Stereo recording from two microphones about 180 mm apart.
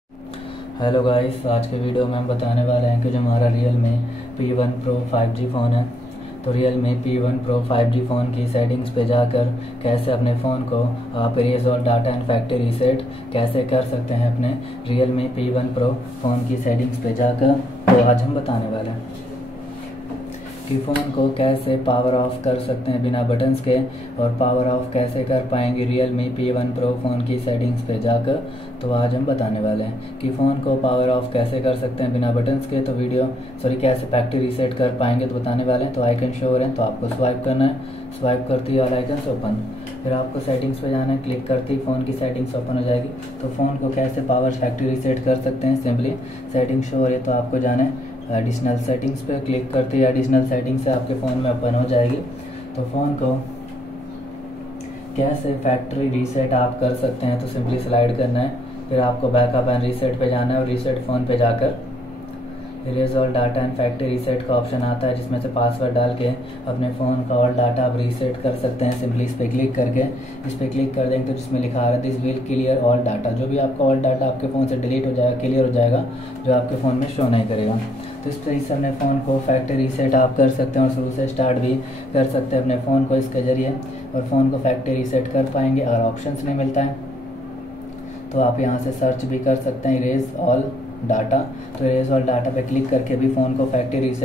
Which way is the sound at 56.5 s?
35° left (ahead or behind).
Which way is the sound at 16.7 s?
45° left (ahead or behind).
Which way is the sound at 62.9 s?
30° left (ahead or behind).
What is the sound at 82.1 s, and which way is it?
Speech, 35° left (ahead or behind).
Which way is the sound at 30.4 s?
35° left (ahead or behind).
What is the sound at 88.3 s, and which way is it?
Speech, 40° left (ahead or behind).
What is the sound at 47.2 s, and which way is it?
Speech, 45° left (ahead or behind).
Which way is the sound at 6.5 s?
35° left (ahead or behind).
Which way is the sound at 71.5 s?
45° left (ahead or behind).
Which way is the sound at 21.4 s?
30° left (ahead or behind).